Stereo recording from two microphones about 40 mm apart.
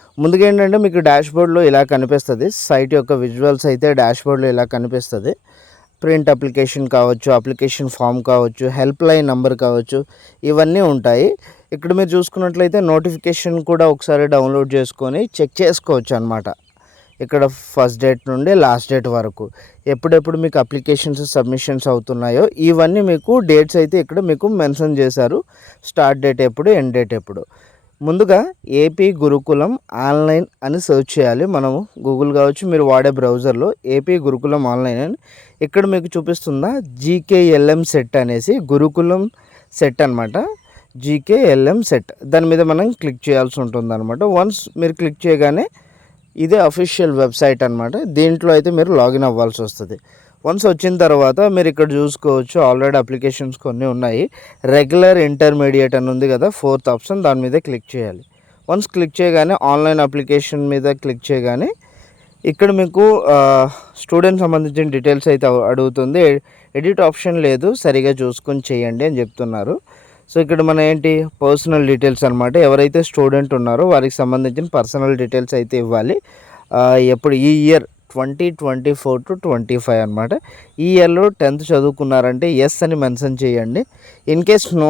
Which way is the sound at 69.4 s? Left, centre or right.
Left.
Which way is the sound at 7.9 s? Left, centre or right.
Left.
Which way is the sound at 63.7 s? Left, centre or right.
Left.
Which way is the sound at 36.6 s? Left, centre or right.
Left.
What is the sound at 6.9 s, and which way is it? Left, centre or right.
Speech, left.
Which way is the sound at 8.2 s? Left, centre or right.
Left.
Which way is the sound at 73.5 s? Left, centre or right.
Centre.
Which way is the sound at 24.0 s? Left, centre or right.
Left.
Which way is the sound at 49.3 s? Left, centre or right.
Left.